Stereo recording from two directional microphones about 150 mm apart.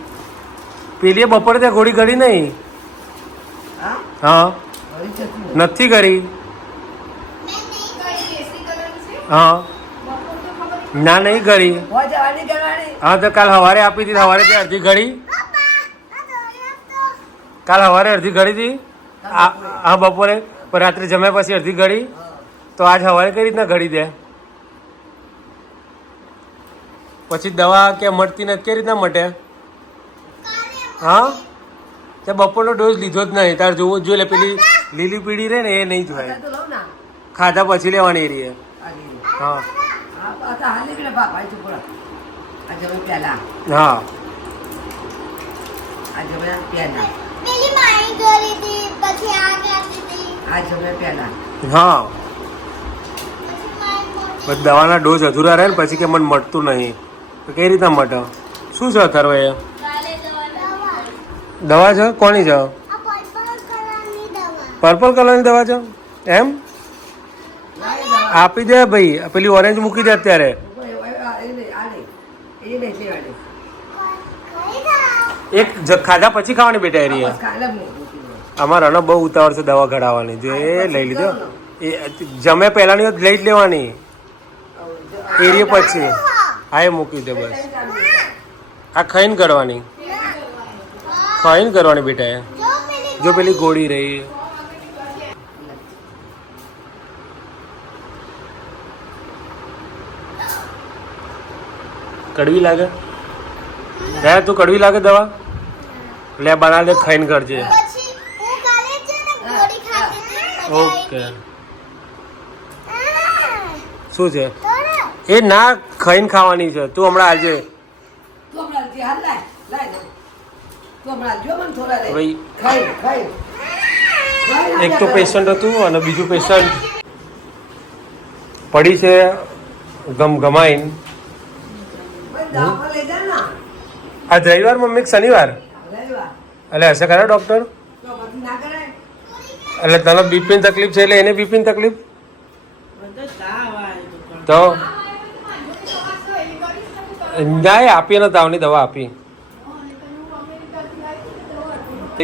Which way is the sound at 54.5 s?
15° left (ahead or behind).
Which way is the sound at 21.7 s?
10° left (ahead or behind).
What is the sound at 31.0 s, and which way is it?
A man's voice, 15° left (ahead or behind).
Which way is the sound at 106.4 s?
5° left (ahead or behind).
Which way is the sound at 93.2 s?
15° left (ahead or behind).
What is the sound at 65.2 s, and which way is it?
Speech, 20° left (ahead or behind).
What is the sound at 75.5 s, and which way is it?
Speech, 15° left (ahead or behind).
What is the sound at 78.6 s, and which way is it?
A man's voice, 5° left (ahead or behind).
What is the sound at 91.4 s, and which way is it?
Speech, 30° left (ahead or behind).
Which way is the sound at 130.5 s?
5° left (ahead or behind).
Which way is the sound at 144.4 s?
Centre (ahead or behind).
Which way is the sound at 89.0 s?
30° left (ahead or behind).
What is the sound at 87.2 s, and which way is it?
A man's voice, 25° left (ahead or behind).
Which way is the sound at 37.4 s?
20° left (ahead or behind).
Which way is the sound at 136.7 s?
20° left (ahead or behind).